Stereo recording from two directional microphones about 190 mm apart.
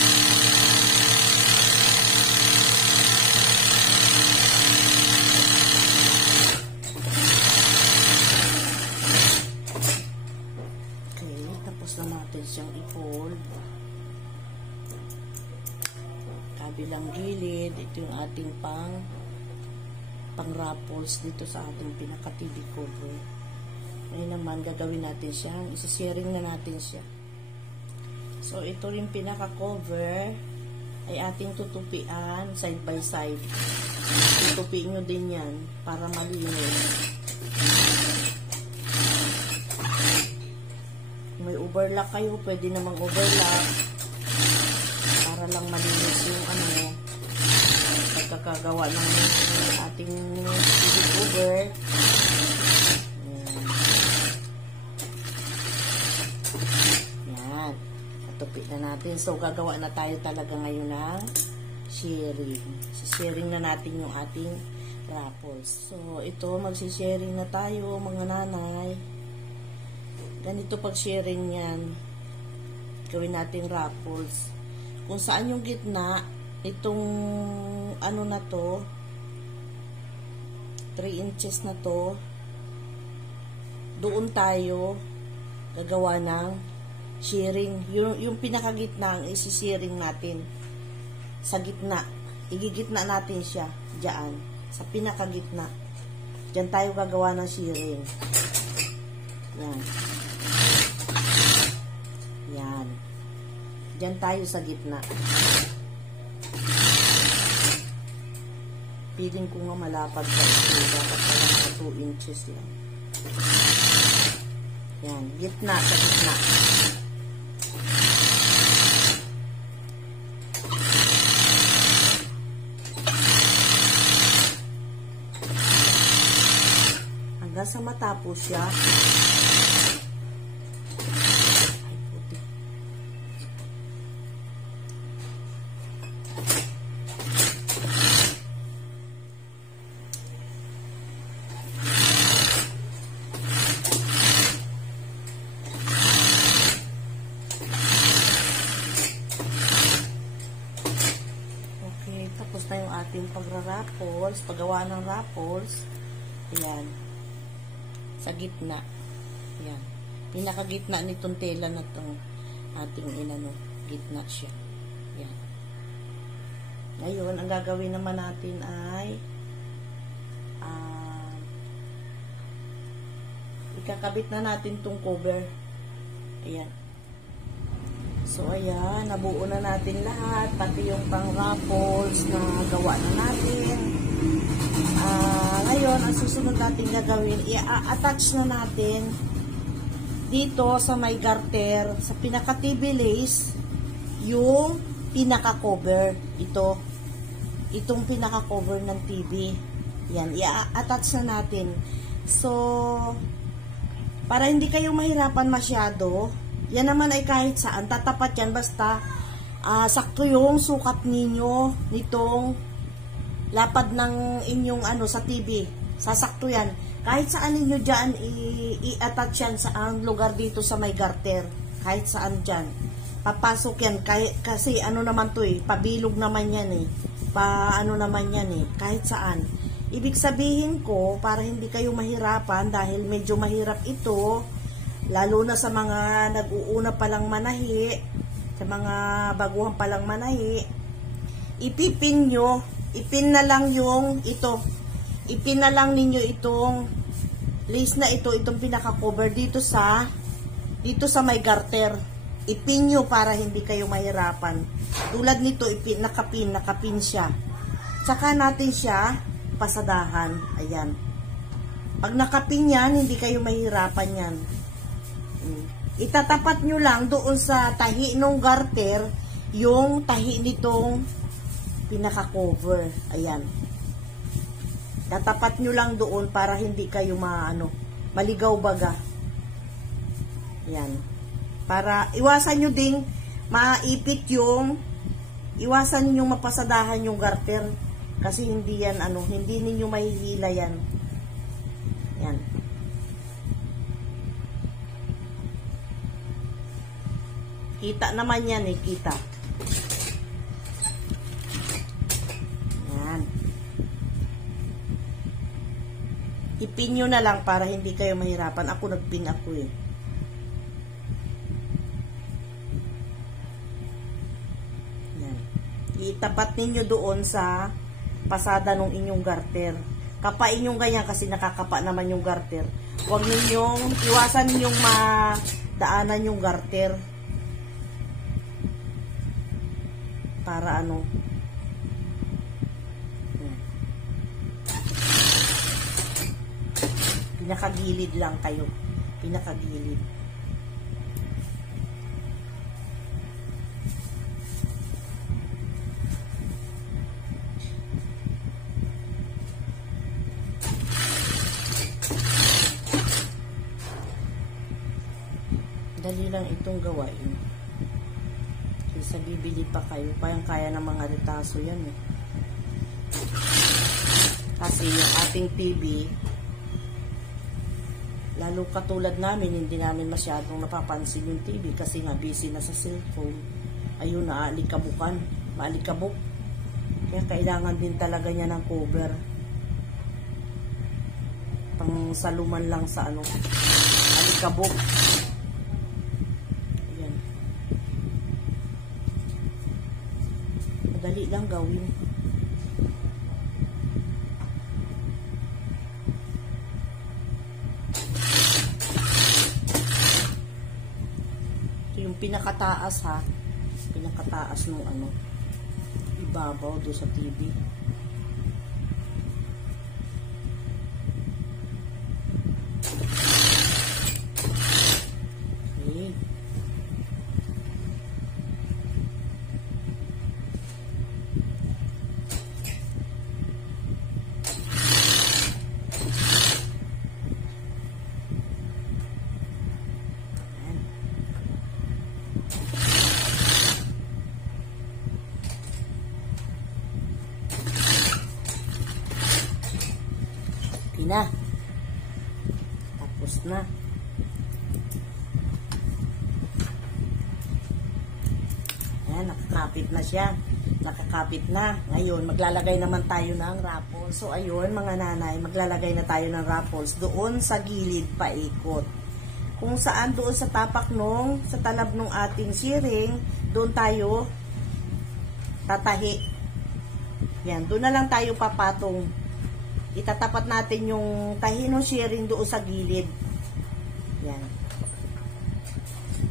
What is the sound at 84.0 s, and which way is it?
A woman's voice, 30° right (ahead or behind).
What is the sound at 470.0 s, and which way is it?
Speech, centre (ahead or behind).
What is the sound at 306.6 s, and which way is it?
A woman's voice, 20° right (ahead or behind).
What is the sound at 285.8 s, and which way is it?
A woman's voice, 10° right (ahead or behind).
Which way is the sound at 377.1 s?
20° right (ahead or behind).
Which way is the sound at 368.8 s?
25° right (ahead or behind).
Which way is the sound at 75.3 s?
35° right (ahead or behind).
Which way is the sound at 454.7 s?
15° right (ahead or behind).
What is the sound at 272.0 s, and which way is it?
A woman's voice, 20° right (ahead or behind).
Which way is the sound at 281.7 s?
15° right (ahead or behind).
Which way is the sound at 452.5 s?
20° right (ahead or behind).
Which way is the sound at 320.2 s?
10° right (ahead or behind).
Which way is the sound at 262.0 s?
20° right (ahead or behind).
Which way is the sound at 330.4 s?
15° right (ahead or behind).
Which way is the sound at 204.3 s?
25° right (ahead or behind).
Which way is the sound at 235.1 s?
20° right (ahead or behind).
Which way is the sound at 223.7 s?
20° right (ahead or behind).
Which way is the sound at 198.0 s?
25° right (ahead or behind).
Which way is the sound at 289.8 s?
10° right (ahead or behind).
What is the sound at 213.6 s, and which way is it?
A woman's voice, 20° right (ahead or behind).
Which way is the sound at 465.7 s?
10° right (ahead or behind).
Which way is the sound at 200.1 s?
25° right (ahead or behind).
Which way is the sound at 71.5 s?
35° right (ahead or behind).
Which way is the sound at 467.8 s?
5° right (ahead or behind).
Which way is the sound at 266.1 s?
10° right (ahead or behind).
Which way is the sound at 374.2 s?
20° right (ahead or behind).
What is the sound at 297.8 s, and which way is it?
A woman's voice, centre (ahead or behind).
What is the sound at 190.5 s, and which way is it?
A woman's voice, 25° right (ahead or behind).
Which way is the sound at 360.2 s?
15° right (ahead or behind).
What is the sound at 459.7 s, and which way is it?
Speech, 10° right (ahead or behind).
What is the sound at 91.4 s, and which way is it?
A woman's voice, 25° right (ahead or behind).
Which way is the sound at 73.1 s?
30° right (ahead or behind).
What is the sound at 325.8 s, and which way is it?
A woman's voice, 15° right (ahead or behind).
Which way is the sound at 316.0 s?
15° right (ahead or behind).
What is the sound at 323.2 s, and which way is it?
Speech, centre (ahead or behind).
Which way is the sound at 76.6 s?
30° right (ahead or behind).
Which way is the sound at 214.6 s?
20° right (ahead or behind).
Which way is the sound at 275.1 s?
15° right (ahead or behind).